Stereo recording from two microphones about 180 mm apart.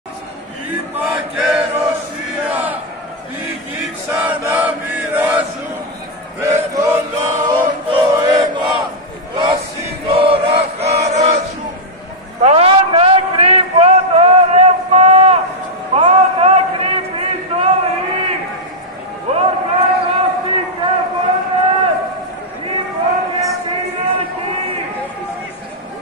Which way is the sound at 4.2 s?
10° right (ahead or behind).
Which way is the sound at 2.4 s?
10° right (ahead or behind).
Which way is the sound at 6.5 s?
15° right (ahead or behind).